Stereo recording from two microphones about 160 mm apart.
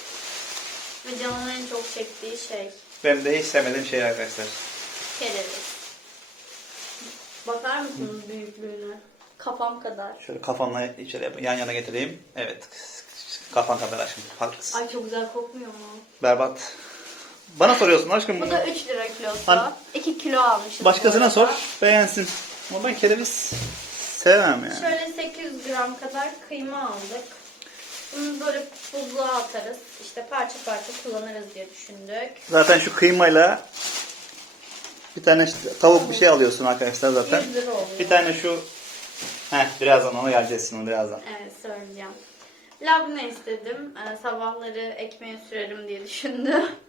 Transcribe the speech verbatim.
Ve Can'ın en çok çektiği şey. Benim de hiç sevmediğim şey arkadaşlar. Kereviz. Bakar mısınız Hı. büyüklüğüne? Kafam kadar. Şöyle kafanla içeri yan yana getireyim. Evet. Kafan kadar aşkım. Haklısın. Ay çok güzel kokmuyor mu? Berbat. Bana soruyorsun aşkım. Bu bunu. Da üç lira kilosu. Hani... iki kilo almışım. Başkasına sor. Beğensin. Ama ben kereviz sevmem yani. Şöyle sekiz yüz gram kadar kıyma aldık. Bunu böyle buzluğa atarız. İşte parça parça kullanırız diye düşündük. Zaten şu kıymayla bir tane işte tavuk bir şey alıyorsun arkadaşlar zaten. yüz lira oluyor. Bir tane şu heh, birazdan ona geleceğiz şimdi birazdan. Evet söyleyeceğim. Labne istedim. Ee, sabahları ekmeğe sürerim diye düşündüm.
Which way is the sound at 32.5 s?
15° right (ahead or behind).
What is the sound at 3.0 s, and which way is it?
Speech, centre (ahead or behind).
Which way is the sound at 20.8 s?
30° right (ahead or behind).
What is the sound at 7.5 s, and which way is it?
Speech, 5° right (ahead or behind).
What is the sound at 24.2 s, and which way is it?
Speech, 25° right (ahead or behind).